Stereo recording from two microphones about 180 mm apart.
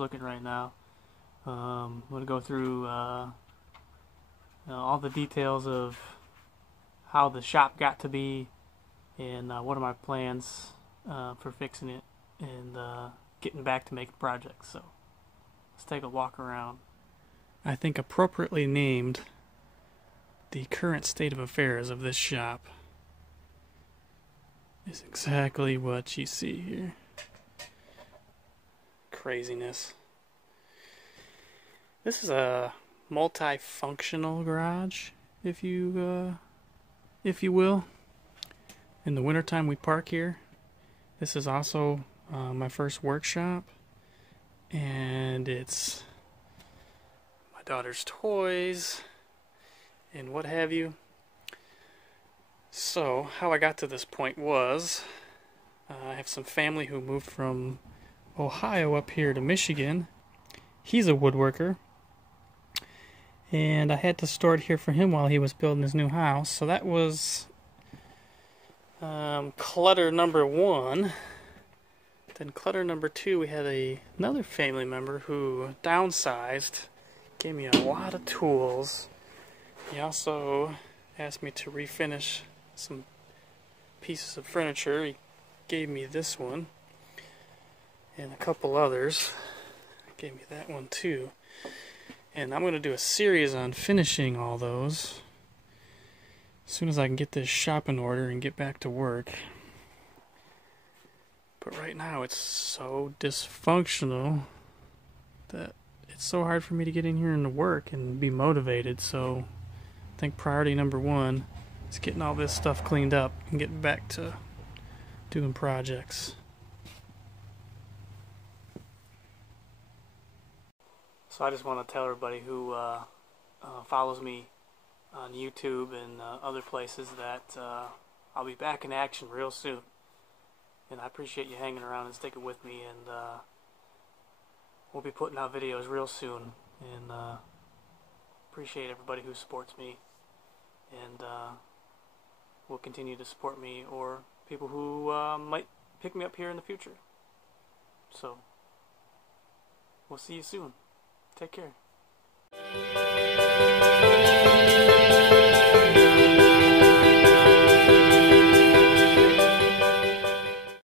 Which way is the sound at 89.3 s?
25° right (ahead or behind).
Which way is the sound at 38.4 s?
Centre (ahead or behind).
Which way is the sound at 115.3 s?
Centre (ahead or behind).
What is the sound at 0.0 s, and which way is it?
Speech, 5° left (ahead or behind).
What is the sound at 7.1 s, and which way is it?
Speech, 5° left (ahead or behind).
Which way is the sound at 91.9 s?
Centre (ahead or behind).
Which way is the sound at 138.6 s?
5° left (ahead or behind).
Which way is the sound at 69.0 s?
5° left (ahead or behind).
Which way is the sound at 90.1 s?
5° right (ahead or behind).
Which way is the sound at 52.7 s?
Centre (ahead or behind).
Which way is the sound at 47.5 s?
Centre (ahead or behind).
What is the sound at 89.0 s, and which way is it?
Speech, 5° right (ahead or behind).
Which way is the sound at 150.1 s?
5° left (ahead or behind).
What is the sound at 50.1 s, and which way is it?
Speech, 5° left (ahead or behind).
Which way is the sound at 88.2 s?
15° left (ahead or behind).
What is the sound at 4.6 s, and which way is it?
Speech, 5° left (ahead or behind).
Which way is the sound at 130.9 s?
5° left (ahead or behind).